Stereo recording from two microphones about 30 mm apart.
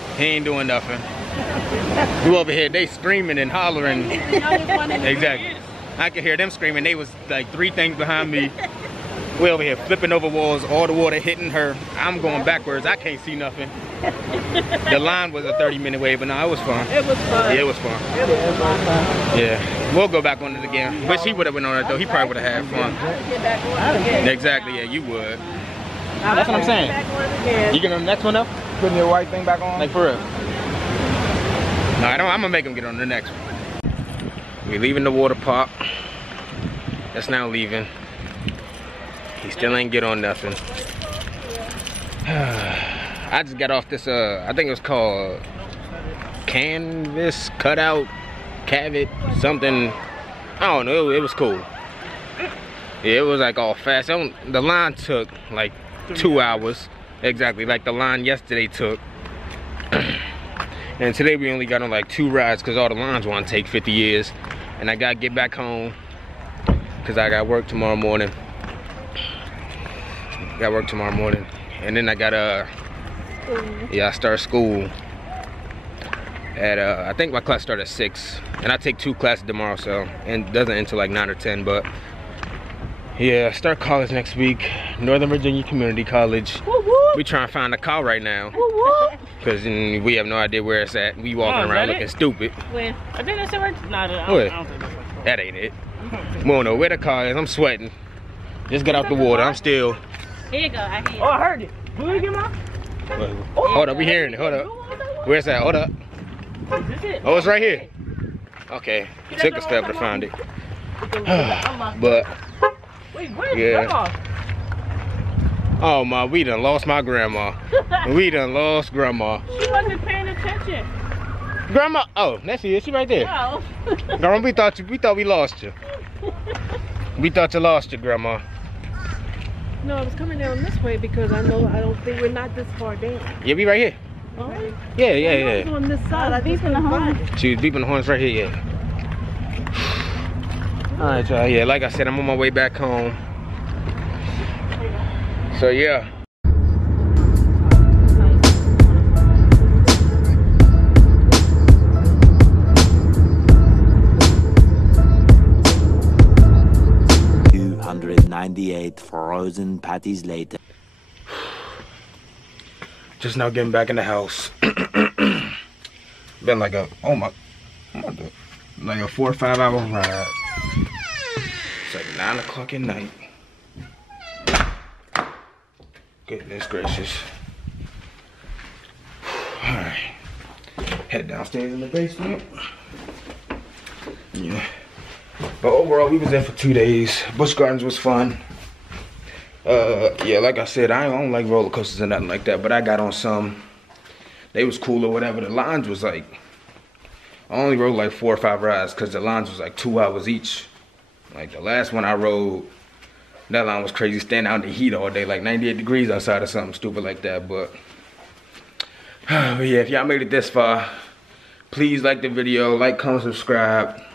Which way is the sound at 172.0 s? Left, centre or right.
Right.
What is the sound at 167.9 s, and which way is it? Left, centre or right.
Roaring cats, centre.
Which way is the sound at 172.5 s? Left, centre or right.
Centre.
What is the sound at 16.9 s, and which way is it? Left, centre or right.
Speech, left.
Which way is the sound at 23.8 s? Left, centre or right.
Centre.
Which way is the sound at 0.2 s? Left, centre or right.
Left.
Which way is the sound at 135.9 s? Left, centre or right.
Left.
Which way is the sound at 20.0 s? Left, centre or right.
Centre.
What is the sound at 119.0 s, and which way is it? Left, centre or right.
Speech, centre.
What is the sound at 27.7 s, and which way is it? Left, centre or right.
Speech, centre.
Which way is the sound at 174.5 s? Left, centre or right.
Right.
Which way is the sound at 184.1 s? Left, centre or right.
Centre.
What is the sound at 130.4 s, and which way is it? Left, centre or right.
Speech, centre.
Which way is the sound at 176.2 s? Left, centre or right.
Centre.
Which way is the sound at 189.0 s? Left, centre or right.
Centre.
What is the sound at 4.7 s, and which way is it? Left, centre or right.
Speech, centre.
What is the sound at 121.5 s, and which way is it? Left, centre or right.
Speech, centre.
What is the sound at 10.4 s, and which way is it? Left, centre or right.
Speech, right.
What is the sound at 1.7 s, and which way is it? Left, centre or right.
Speech, centre.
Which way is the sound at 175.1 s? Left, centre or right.
Right.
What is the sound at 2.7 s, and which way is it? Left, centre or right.
Speech, centre.